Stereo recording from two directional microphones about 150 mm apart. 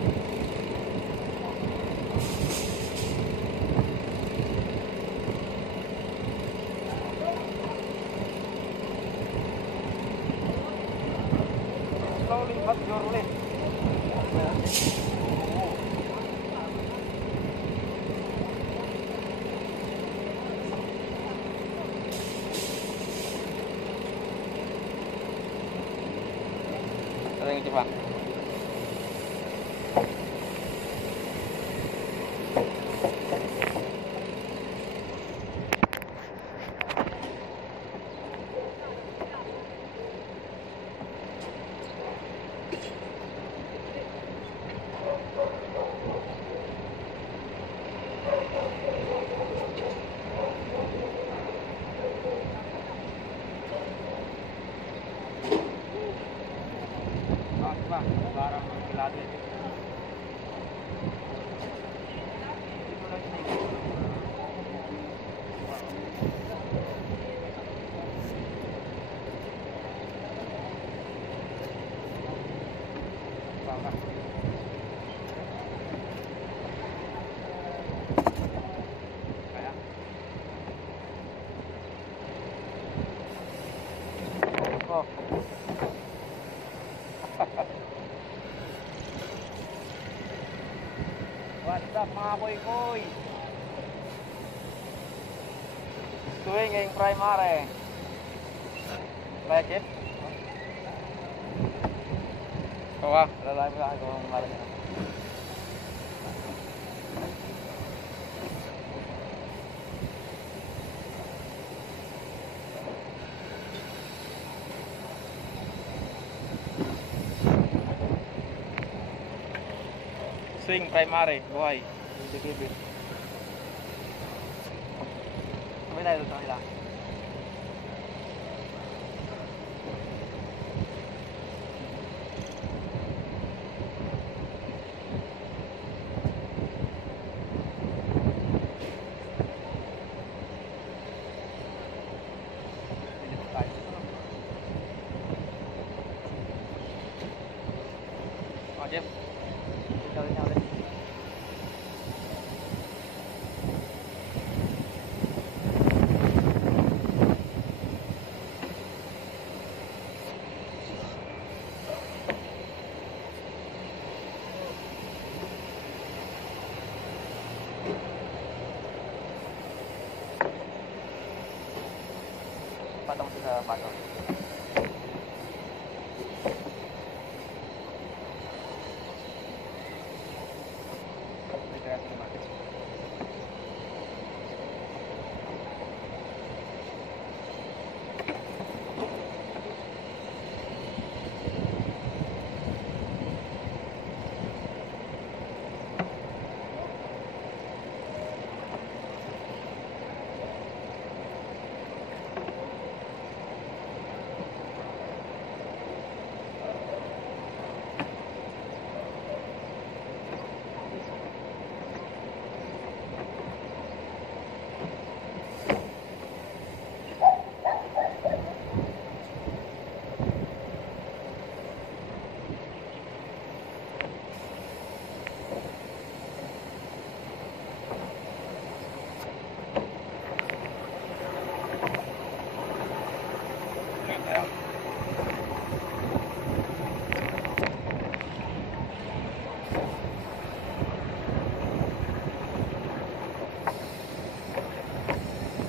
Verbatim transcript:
Slowly up your lip. Sering coba. Barang lagi. Oh. What's up mga koy-koy? Swing ang primary. Legend. Kawa, lalaki ka ako ng malaki. Swing primary, buhay. Dikibit. Sabay tayo doon nila. Oh, Jeff. Gawin niya ulit. Patong sa bato.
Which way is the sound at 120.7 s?
25° right (ahead or behind).